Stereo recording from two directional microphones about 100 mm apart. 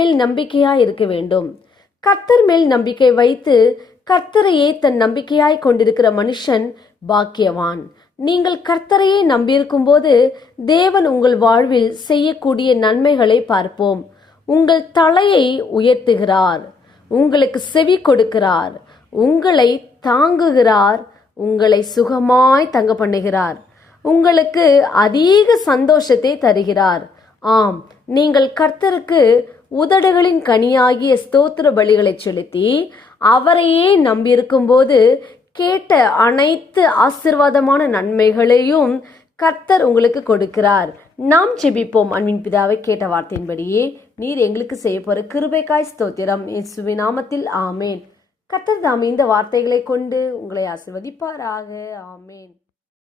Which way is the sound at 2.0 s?
45° left (ahead or behind).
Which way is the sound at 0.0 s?
55° left (ahead or behind).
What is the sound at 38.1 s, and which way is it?
A woman's voice, 35° left (ahead or behind).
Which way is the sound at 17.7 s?
50° left (ahead or behind).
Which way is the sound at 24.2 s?
40° left (ahead or behind).